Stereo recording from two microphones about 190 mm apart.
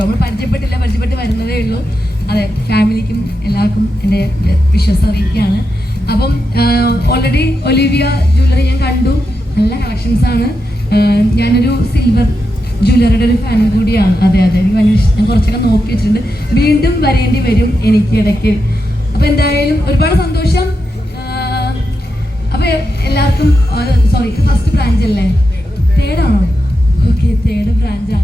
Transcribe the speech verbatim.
നമ്മൾ പരിചയപ്പെട്ടില്ല, പരിചയപ്പെട്ട് വരുന്നതേ ഉള്ളൂ. അതെ, ഫാമിലിക്കും എല്ലാവർക്കും എൻ്റെ വിശ്വാസം അറിയിക്കുകയാണ്. അപ്പം ഓൾറെഡി ഒലിവിയ ജ്വല്ലറി ഞാൻ കണ്ടു, നല്ല കളക്ഷൻസ് ആണ്. ഞാനൊരു സിൽവർ ജ്വല്ലറിയുടെ ഒരു ഫാൻ കൂടിയാണ്. അതെ അതെ എനിക്ക് ഭയങ്കര ഇഷ്ടം. ഞാൻ കുറച്ചൊക്കെ നോക്കി വെച്ചിട്ടുണ്ട്, വീണ്ടും വരേണ്ടി വരും എനിക്ക് ഇടയ്ക്ക്. അപ്പം എന്തായാലും ഒരുപാട് സന്തോഷം. അപ്പം എല്ലാവർക്കും സോറി, ഫസ്റ്റ് ബ്രാഞ്ച് അല്ലേ? തേർഡാണോ? Okay, third ബ്രാഞ്ചാണ്.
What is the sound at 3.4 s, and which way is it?
Music, 55° left (ahead or behind).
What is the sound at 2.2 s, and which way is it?
A woman's voice, 55° left (ahead or behind).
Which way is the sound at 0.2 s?
55° left (ahead or behind).